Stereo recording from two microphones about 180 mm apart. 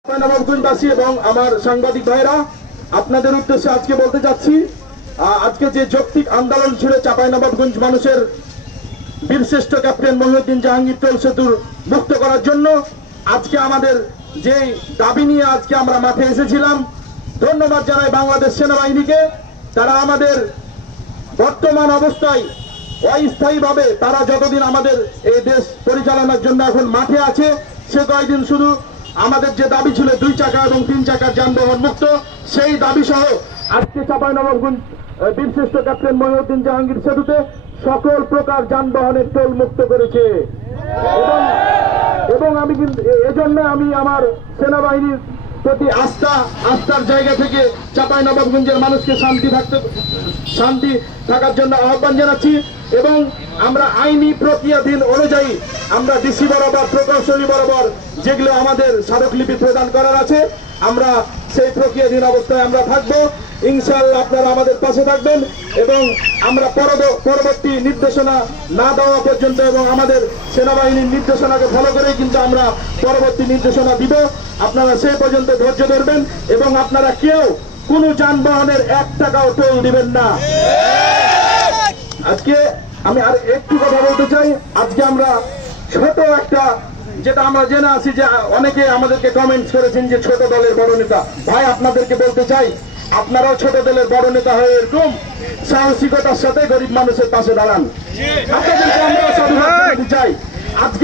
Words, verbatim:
নবাবগঞ্জবাসী এবং আমার সাংবাদিক ভাইরা, আপনাদের উদ্দেশ্যে আজকে বলতে যাচ্ছি, আজকে যে যৌক্তিক আন্দোলন ছিল চাঁপাইনবাবগঞ্জ মানুষের বীরশ্রেষ্ঠ ক্যাপ্টেন মহিউদ্দিন জাহাঙ্গীর টোল সেতুর মুক্ত করার জন্য, আজকে আমাদের যে দাবি নিয়ে আজকে আমরা মাঠে এসেছিলাম, ধন্যবাদ জানাই বাংলাদেশ সেনাবাহিনীকে। তারা আমাদের বর্তমান অবস্থায় অস্থায়ীভাবে তারা যতদিন আমাদের এই দেশ পরিচালনার জন্য এখন মাঠে আছে, সে কয়েকদিন শুধু আমাদের যে দাবি ছিল দুই চাকা এবং তিন চাকার যানবাহন মুক্ত, সেই দাবি সহ আজকে চাঁপাইনবাবগঞ্জ বীরশ্রেষ্ঠ ক্যাপ্টেন মহিউদ্দিন জাহাঙ্গীর সেতুতে সকল প্রকার যানবাহনের টোল মুক্ত করেছে। এবং এবং আমি কিন্তু এজন্য আমি আমার সেনাবাহিনীর প্রতি আস্থা আস্থার জায়গা থেকে চাঁপাইনবাবগঞ্জের মানুষকে শান্তি থাকতে শান্তি থাকার জন্য আহ্বান জানাচ্ছি। এবং আমরা আইনি প্রক্রিয়াধীন অনুযায়ী আমরা ডিসি বরাবর, প্রকৌশলী বরাবর যেগুলো আমাদের স্মারকলিপি প্রদান করার আছে, আমরা সেই প্রক্রিয়াধীন অবস্থায় আমরা থাকবো। ইনশাআল্লাহ আপনারা আমাদের পাশে থাকবেন এবং আমরা পরবর্তী নির্দেশনা না দেওয়া পর্যন্ত এবং আমাদের সেনাবাহিনীর নির্দেশনাকে ফলো করেই কিন্তু আমরা পরবর্তী নির্দেশনা দিব। আপনারা সেই পর্যন্ত ধৈর্য ধরবেন এবং আপনারা কেউ কোনো যানবাহনের এক টাকাও টোল দিবেন না। আজকে আমি আর একটু কথা বলতে চাই। আজকে আমরা ছোট একটা, যেটা আমরা জেনে আছি যে অনেকে আমাদেরকে কমেন্টস করেছেন যে ছোট দলের বড় নেতা। ভাই, আপনাদেরকে বলতে চাই, আপনারাও ছোট দলের বড় নেতা হয়ে এরকম সাহসিকতার সাথে গরিব মানুষের পাশে দাঁড়ান। আপনাদেরকে আমরা সাধুবাদ জানাতে চাই। আজকে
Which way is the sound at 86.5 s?
70° left (ahead or behind).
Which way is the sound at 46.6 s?
85° left.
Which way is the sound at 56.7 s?
70° left (ahead or behind).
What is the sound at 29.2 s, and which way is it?
Speech, 90° left.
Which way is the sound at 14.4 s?
85° left.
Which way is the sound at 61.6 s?
60° left (ahead or behind).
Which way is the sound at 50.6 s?
75° left (ahead or behind).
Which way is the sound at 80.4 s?
40° left (ahead or behind).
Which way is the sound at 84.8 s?
45° left (ahead or behind).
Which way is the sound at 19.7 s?
70° left (ahead or behind).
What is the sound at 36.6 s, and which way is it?
Speech, 45° left (ahead or behind).